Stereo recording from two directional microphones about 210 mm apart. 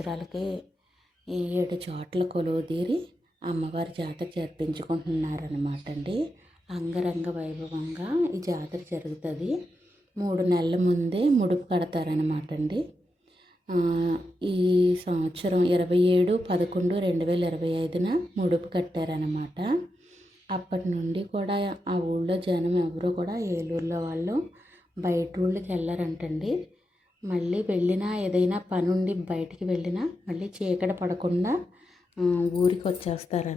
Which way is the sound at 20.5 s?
25° right (ahead or behind).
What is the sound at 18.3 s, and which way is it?
Speech, 35° right (ahead or behind).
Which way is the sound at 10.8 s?
35° right (ahead or behind).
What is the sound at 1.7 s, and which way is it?
Speech, 25° right (ahead or behind).